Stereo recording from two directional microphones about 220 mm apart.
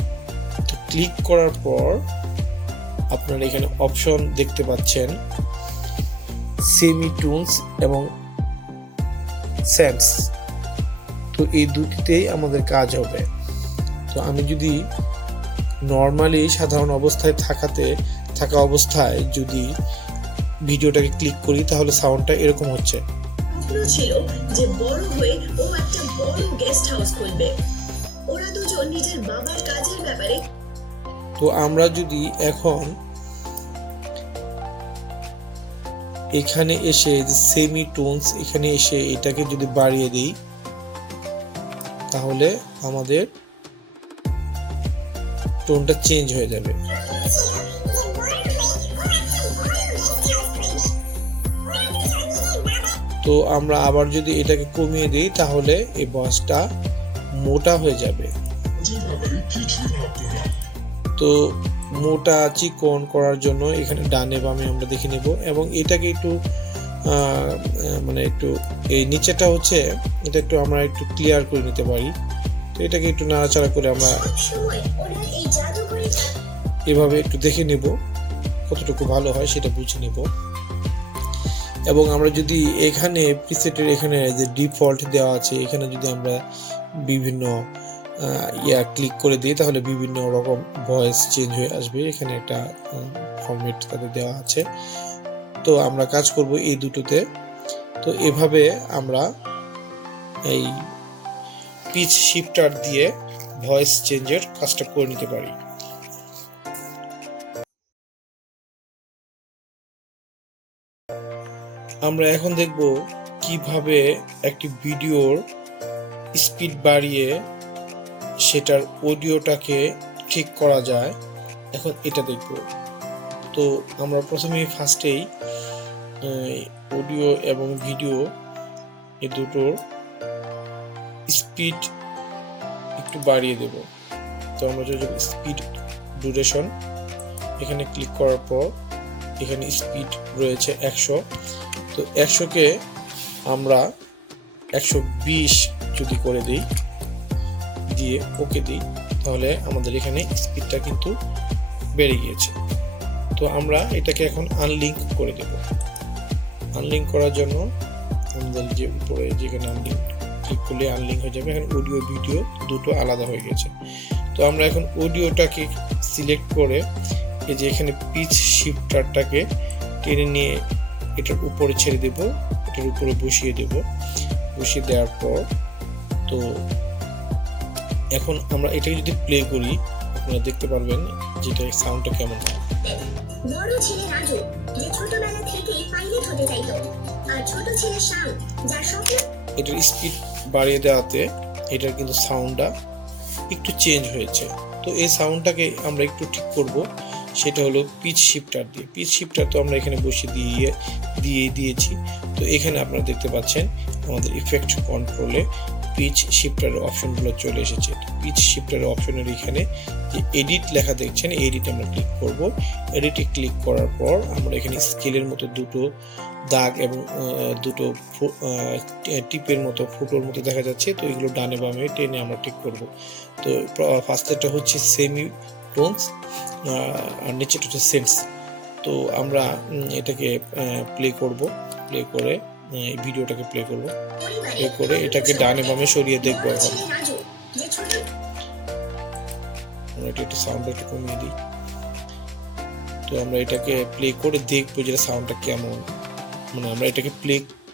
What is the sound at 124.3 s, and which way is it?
Speech, 30° right (ahead or behind).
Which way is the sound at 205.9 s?
25° right (ahead or behind).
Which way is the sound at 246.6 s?
30° right (ahead or behind).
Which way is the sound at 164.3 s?
30° right (ahead or behind).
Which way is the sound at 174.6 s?
30° right (ahead or behind).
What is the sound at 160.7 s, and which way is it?
Speech, 30° right (ahead or behind).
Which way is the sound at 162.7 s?
35° right (ahead or behind).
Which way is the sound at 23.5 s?
35° left (ahead or behind).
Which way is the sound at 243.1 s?
30° right (ahead or behind).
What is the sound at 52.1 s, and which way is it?
Music, 35° left (ahead or behind).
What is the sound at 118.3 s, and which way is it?
Speech, 30° right (ahead or behind).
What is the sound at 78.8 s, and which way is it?
Speech, 25° right (ahead or behind).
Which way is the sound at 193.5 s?
30° right (ahead or behind).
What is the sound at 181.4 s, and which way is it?
Speech, 30° right (ahead or behind).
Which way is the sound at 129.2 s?
30° right (ahead or behind).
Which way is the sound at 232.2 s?
30° right (ahead or behind).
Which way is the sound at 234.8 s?
25° right (ahead or behind).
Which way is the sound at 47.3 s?
35° left (ahead or behind).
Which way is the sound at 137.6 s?
30° right (ahead or behind).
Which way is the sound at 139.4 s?
30° right (ahead or behind).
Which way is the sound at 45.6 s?
20° right (ahead or behind).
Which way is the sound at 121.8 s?
30° right (ahead or behind).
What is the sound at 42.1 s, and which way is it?
Speech, 20° right (ahead or behind).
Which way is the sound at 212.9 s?
30° right (ahead or behind).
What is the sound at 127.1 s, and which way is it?
Speech, 30° right (ahead or behind).